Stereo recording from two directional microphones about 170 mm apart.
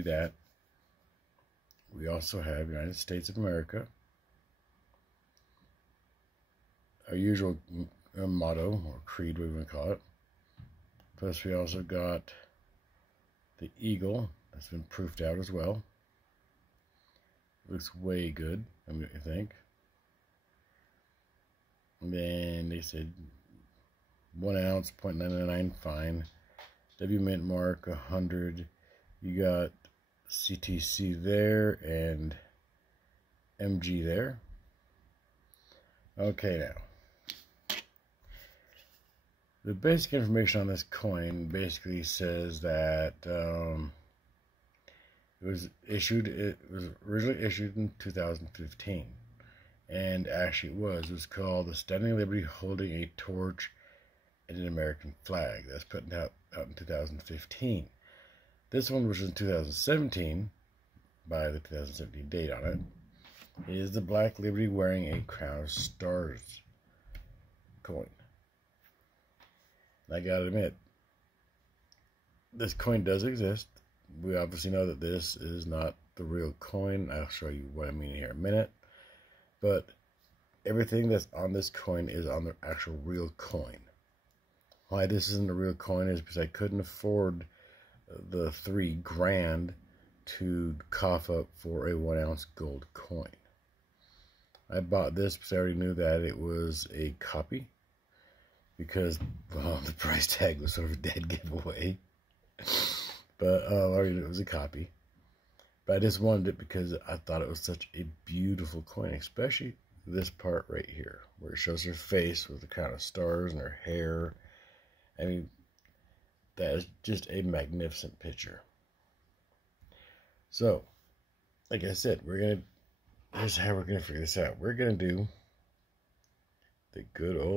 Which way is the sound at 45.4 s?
15° left (ahead or behind).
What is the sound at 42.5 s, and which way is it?
Speech, 15° left (ahead or behind).